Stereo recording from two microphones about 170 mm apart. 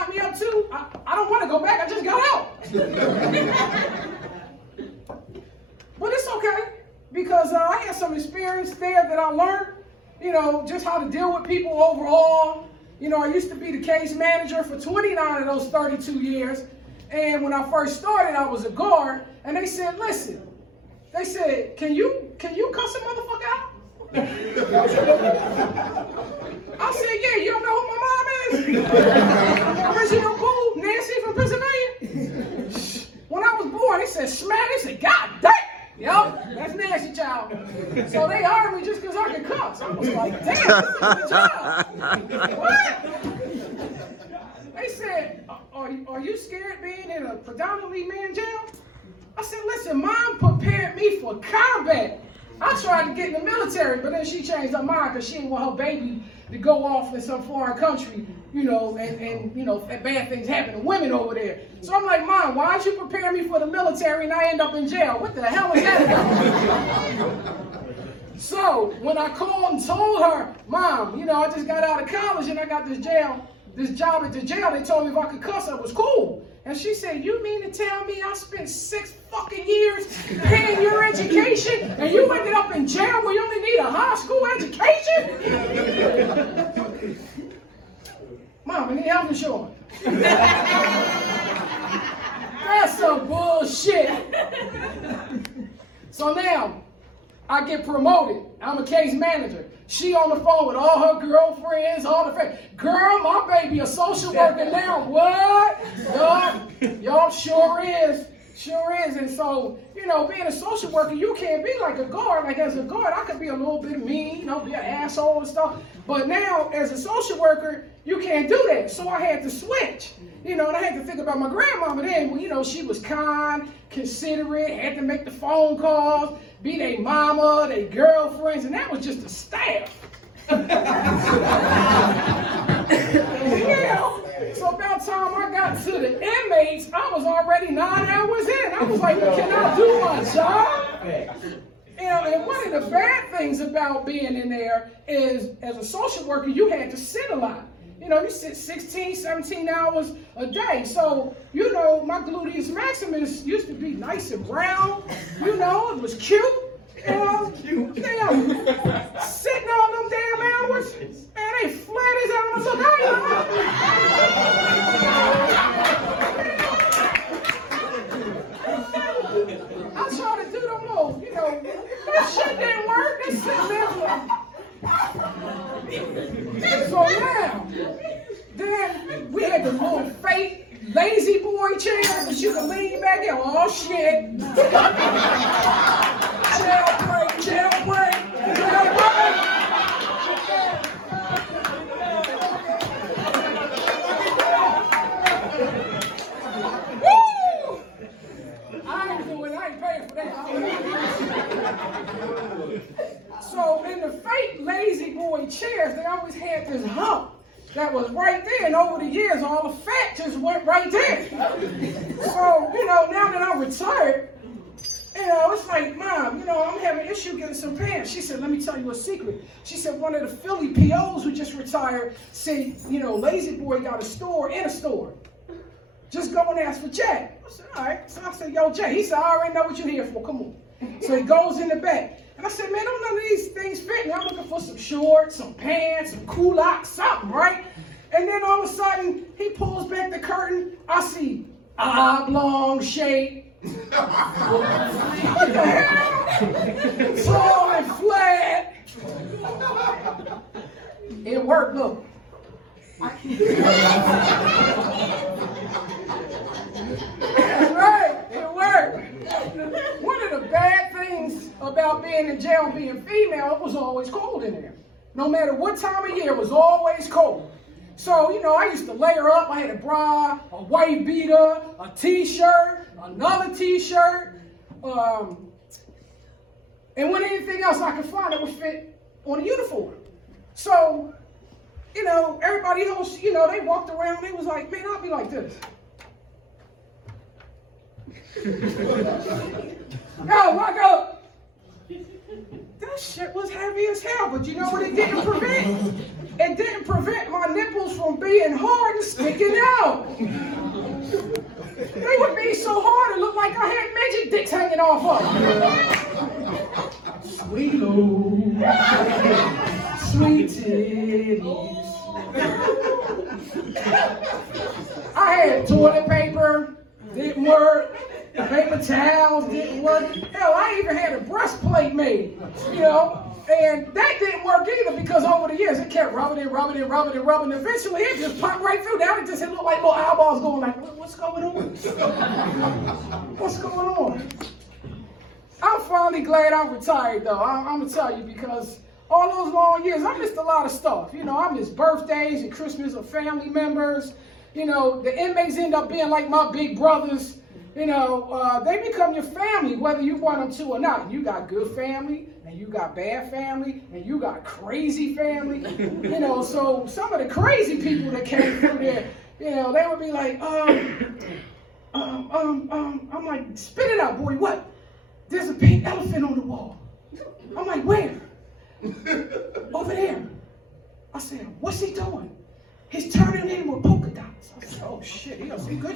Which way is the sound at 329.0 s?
Centre (ahead or behind).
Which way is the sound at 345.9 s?
Centre (ahead or behind).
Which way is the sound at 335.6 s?
Centre (ahead or behind).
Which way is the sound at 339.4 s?
Centre (ahead or behind).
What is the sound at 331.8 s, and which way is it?
Speech, 65° right (ahead or behind).